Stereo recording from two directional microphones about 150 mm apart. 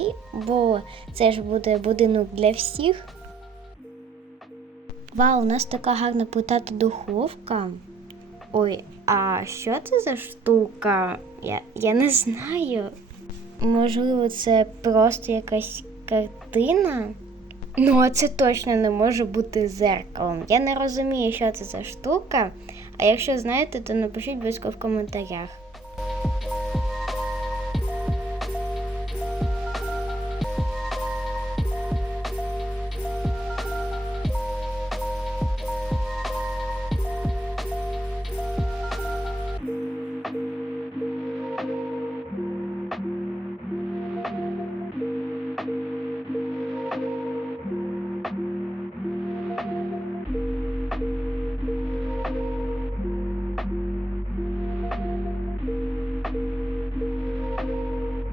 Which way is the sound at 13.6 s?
30° right (ahead or behind).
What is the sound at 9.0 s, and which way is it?
A woman's voice, 20° right (ahead or behind).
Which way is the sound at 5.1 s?
55° right (ahead or behind).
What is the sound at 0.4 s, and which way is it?
A woman's voice, 35° right (ahead or behind).